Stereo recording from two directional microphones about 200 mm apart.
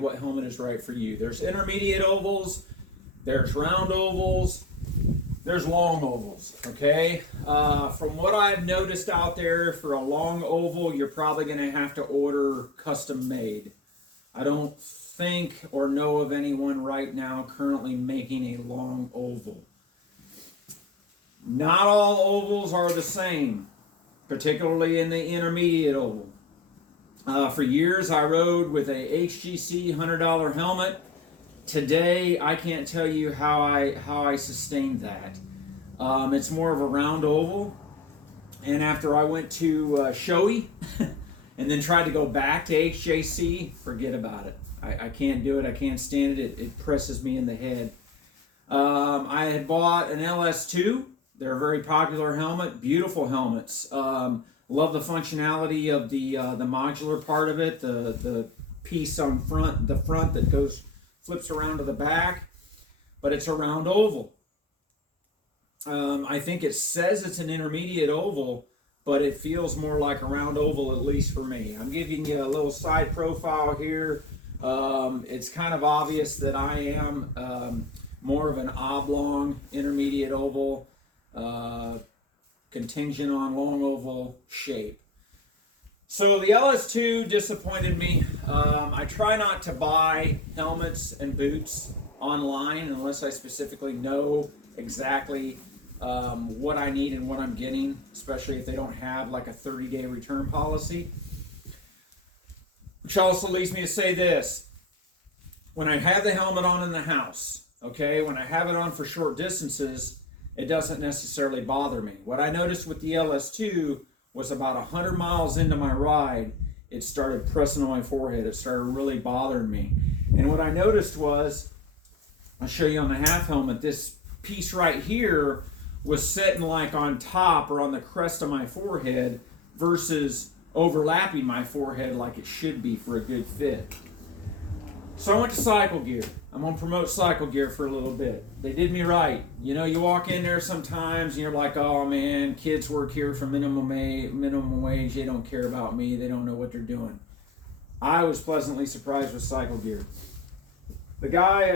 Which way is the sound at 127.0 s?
20° right (ahead or behind).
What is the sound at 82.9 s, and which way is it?
Speech, 25° right (ahead or behind).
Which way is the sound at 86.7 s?
25° right (ahead or behind).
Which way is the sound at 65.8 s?
25° right (ahead or behind).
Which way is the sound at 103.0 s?
25° right (ahead or behind).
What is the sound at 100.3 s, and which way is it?
Speech, 20° right (ahead or behind).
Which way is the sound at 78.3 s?
25° right (ahead or behind).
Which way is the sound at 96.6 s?
20° right (ahead or behind).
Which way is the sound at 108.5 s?
25° right (ahead or behind).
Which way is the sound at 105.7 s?
25° right (ahead or behind).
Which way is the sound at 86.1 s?
25° right (ahead or behind).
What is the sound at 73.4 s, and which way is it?
Speech, 20° right (ahead or behind).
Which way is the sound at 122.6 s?
20° right (ahead or behind).